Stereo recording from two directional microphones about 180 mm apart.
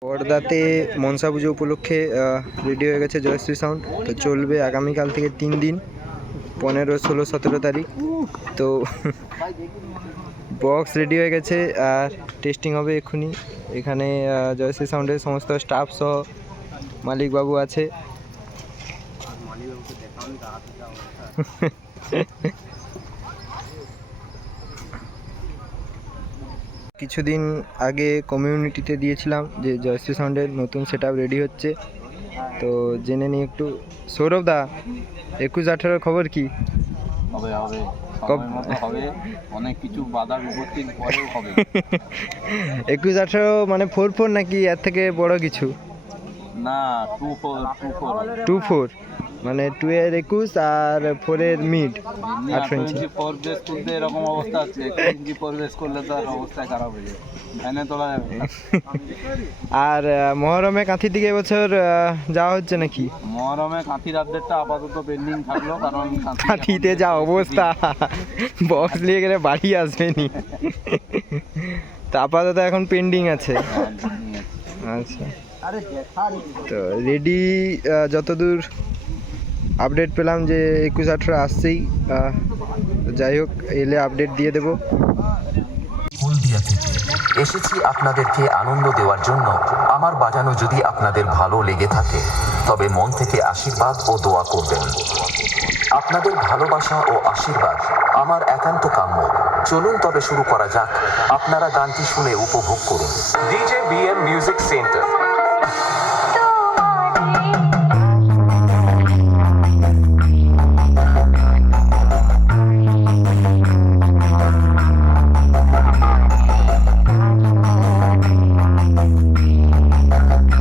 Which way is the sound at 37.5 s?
20° left (ahead or behind).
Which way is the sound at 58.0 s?
Centre (ahead or behind).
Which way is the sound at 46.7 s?
30° left (ahead or behind).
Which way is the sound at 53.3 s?
25° left (ahead or behind).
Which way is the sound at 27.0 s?
10° left (ahead or behind).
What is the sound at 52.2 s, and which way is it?
Speech, centre (ahead or behind).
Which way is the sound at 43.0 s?
20° left (ahead or behind).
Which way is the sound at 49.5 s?
10° left (ahead or behind).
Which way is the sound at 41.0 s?
Centre (ahead or behind).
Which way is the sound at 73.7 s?
10° right (ahead or behind).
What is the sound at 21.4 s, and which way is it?
Speech, 5° left (ahead or behind).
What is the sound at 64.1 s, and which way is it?
Speech, 25° left (ahead or behind).